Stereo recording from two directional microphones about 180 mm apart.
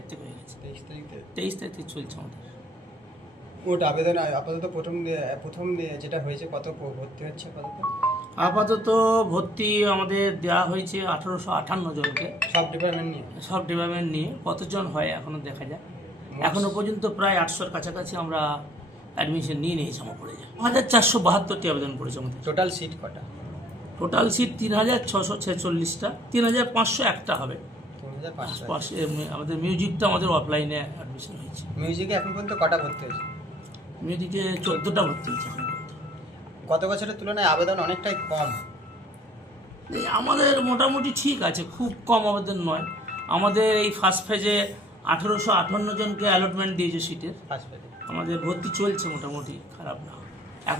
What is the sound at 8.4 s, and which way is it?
Speech, 10° right (ahead or behind).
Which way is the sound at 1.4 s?
10° right (ahead or behind).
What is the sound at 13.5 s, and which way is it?
Speech, 10° right (ahead or behind).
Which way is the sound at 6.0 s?
50° right (ahead or behind).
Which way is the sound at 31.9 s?
30° right (ahead or behind).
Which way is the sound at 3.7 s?
45° right (ahead or behind).